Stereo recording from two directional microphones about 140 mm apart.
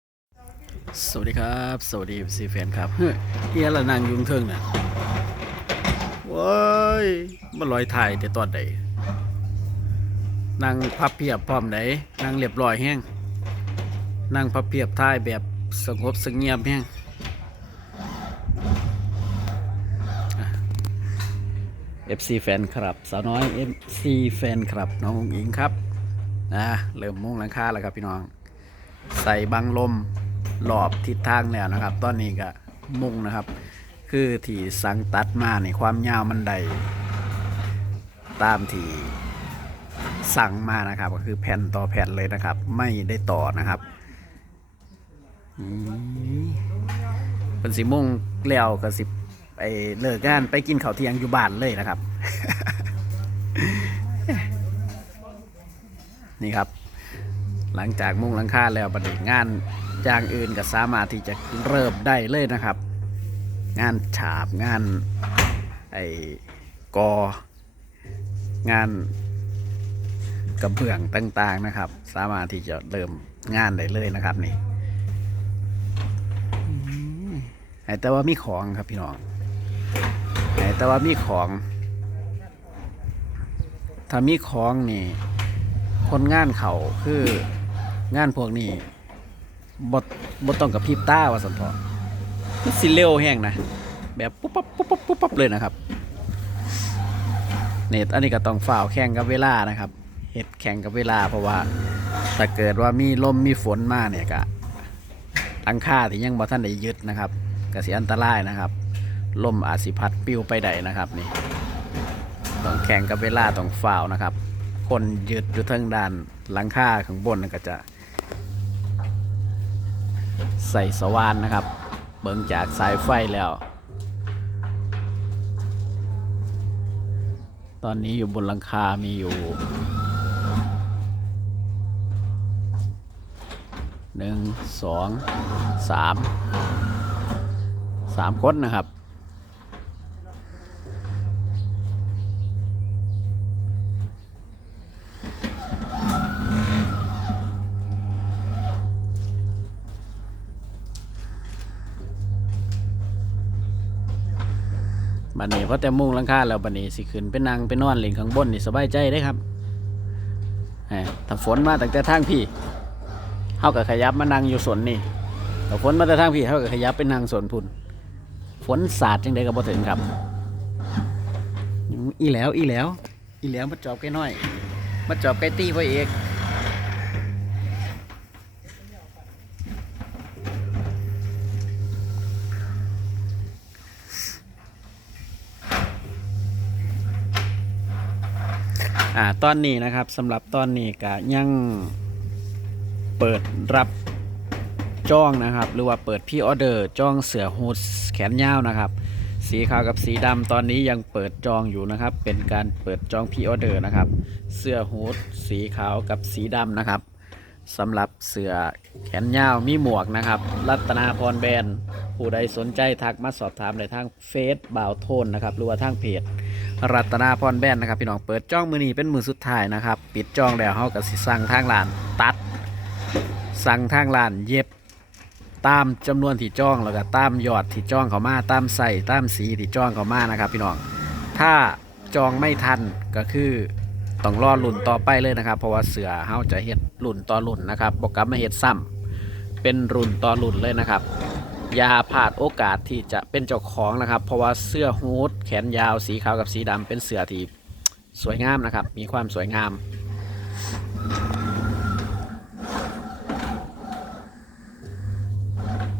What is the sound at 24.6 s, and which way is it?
Speech, 30° right (ahead or behind).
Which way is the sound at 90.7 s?
35° right (ahead or behind).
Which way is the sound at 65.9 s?
25° right (ahead or behind).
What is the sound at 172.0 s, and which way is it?
Speech, 10° left (ahead or behind).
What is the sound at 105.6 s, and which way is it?
Speech, 35° right (ahead or behind).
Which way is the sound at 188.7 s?
20° right (ahead or behind).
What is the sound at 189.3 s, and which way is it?
Speech, 40° right (ahead or behind).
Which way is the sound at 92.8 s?
45° right (ahead or behind).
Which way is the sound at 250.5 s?
35° right (ahead or behind).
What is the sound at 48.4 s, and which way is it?
Speech, 15° right (ahead or behind).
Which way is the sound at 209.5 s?
35° right (ahead or behind).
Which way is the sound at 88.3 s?
30° right (ahead or behind).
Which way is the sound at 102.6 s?
20° right (ahead or behind).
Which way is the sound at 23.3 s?
55° right (ahead or behind).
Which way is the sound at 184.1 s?
20° right (ahead or behind).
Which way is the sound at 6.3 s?
5° right (ahead or behind).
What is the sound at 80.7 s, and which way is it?
Speech, 25° right (ahead or behind).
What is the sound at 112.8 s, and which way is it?
Speech, 25° right (ahead or behind).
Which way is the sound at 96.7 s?
35° right (ahead or behind).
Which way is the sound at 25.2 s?
15° right (ahead or behind).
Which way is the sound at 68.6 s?
20° right (ahead or behind).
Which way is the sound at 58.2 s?
25° right (ahead or behind).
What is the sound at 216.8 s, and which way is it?
Speech, 30° right (ahead or behind).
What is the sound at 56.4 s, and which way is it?
Crow, 15° right (ahead or behind).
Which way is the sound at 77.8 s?
25° right (ahead or behind).